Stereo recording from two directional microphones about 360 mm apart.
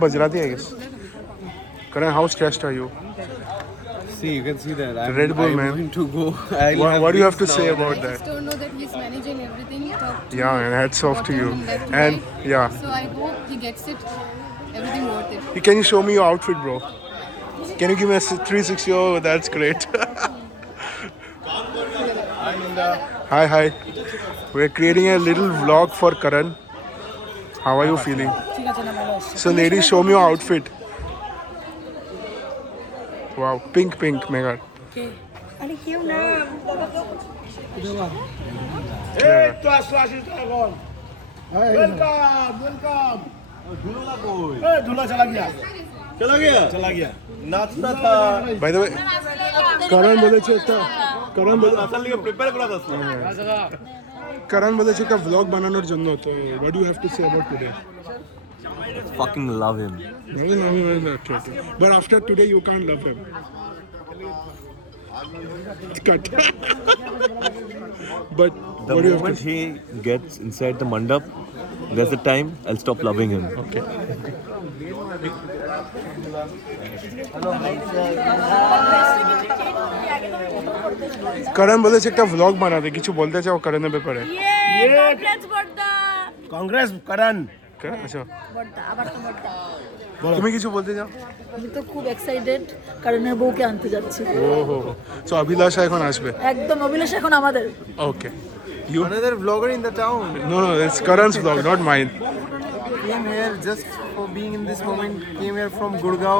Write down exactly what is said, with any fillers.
Gujarati, I guess. Karan, how stressed are you? See, you can see that I'm, Red Bull, I'm man. going to go. What, what do you have to say about that? I just don't know that he's managing everything. Yeah, and hats off to you. And yeah. So I hope he gets it. Everything worth it. Can you show me your outfit, bro? Can you give me a three sixty? Oh, that's great. Hi, hi. We're creating a little vlog for Karan. How are you feeling? So, ladies, show me your outfit. Wow, pink, pink, mega. Okay. Hey, welcome, welcome. Hey, Dhula chala gaya. Chala gaya? Chala gaya. Nachna tha. By the way, Karan bole che ta. Karan bole asal liye prepare kora dasna. Karan bole che ka vlog bananor jonno to what do you have to say about today? Fucking love him. But after today you can't love him. Cut. But the what moment do you have to... he gets inside the mandap, there's a time I'll stop loving him. Okay. Karan bole ekta vlog banate kichu bolte chao Karan er byapare. Yeah, congrats Borda. Congrats Karan. আচ্ছা বড়টা আবার তো বড়টা তুমি কিছু বলতে চাও? আমি তো খুব এক্সাইটেড কারণের বউকে আনতে যাচ্ছি। ওহো সো অভিলাষ এখন আসবে? একদম অভিলাষ এখন আমাদের। ওকে you another vlogger in the town? No no it's Karan's vlog not mine. Came here just for being in this moment, came here from Gurgaon.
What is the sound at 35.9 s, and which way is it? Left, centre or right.
A man's voice, left.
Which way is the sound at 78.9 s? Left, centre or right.
Left.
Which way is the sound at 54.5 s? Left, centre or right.
Centre.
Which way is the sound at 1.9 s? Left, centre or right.
Centre.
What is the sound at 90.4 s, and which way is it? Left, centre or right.
Speech, centre.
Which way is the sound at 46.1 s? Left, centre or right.
Right.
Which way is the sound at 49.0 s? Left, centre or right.
Centre.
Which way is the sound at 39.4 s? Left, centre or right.
Left.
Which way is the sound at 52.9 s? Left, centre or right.
Centre.